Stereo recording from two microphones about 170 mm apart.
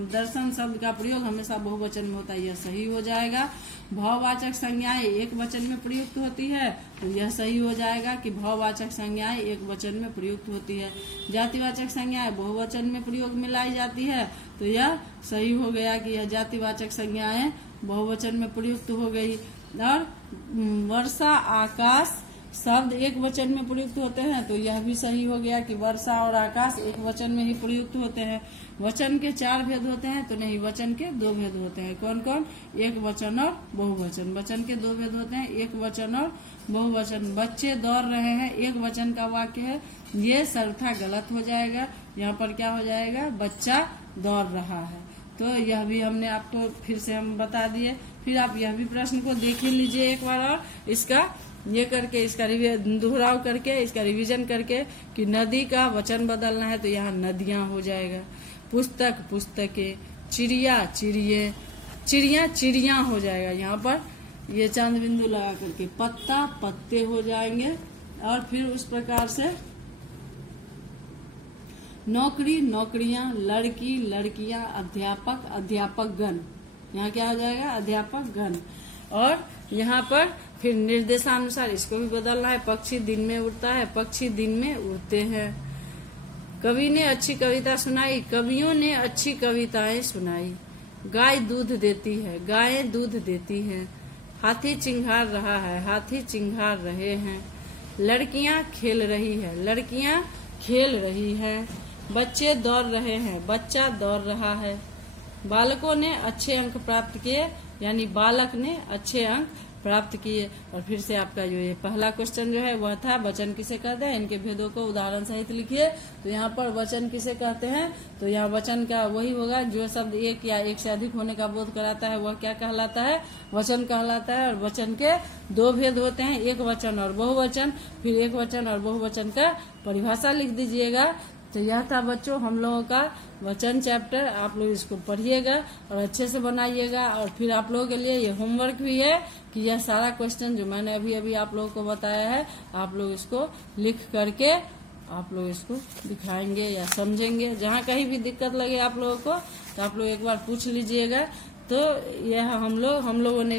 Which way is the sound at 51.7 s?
45° left (ahead or behind).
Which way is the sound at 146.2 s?
30° left (ahead or behind).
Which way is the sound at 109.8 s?
40° left (ahead or behind).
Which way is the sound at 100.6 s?
30° left (ahead or behind).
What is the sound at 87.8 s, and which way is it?
A woman's voice, 50° left (ahead or behind).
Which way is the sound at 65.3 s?
40° left (ahead or behind).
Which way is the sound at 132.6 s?
25° left (ahead or behind).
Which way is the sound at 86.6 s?
50° left (ahead or behind).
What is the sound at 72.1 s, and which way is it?
A woman's voice, 40° left (ahead or behind).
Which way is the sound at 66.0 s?
45° left (ahead or behind).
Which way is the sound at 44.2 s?
50° left (ahead or behind).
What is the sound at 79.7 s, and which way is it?
A woman's voice, 55° left (ahead or behind).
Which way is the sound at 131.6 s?
15° left (ahead or behind).